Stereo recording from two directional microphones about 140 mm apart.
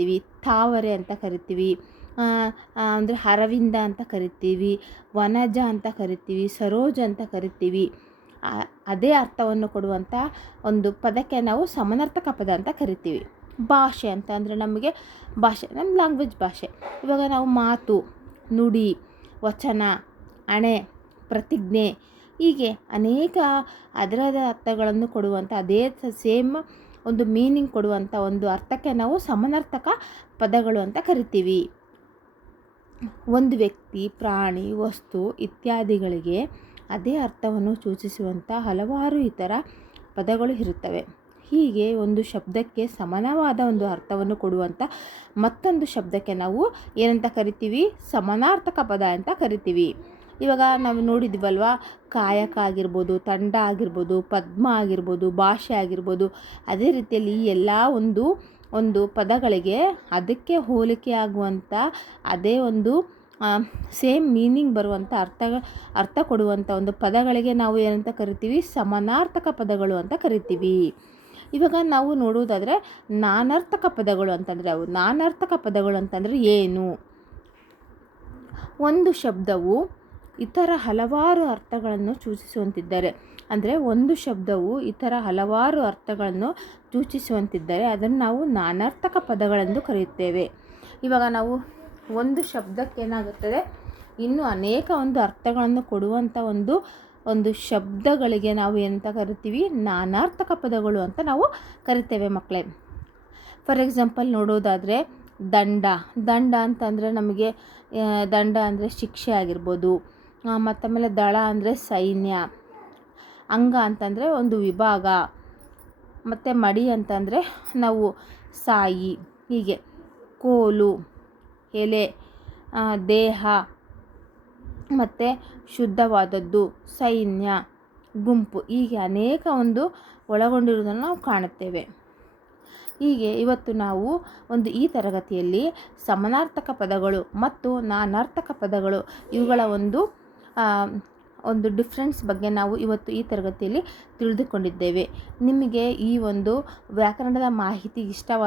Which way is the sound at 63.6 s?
60° right (ahead or behind).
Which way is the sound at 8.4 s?
60° right (ahead or behind).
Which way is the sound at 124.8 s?
45° right (ahead or behind).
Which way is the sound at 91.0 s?
35° right (ahead or behind).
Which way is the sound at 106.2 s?
40° right (ahead or behind).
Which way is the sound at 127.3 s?
45° right (ahead or behind).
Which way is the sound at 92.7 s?
30° right (ahead or behind).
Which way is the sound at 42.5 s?
65° right (ahead or behind).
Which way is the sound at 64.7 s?
55° right (ahead or behind).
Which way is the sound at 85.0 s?
50° right (ahead or behind).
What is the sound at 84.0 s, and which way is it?
A woman's voice, 55° right (ahead or behind).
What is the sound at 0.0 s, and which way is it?
A woman's voice, 55° right (ahead or behind).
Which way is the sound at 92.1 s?
15° right (ahead or behind).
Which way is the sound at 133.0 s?
40° right (ahead or behind).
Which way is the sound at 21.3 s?
70° right (ahead or behind).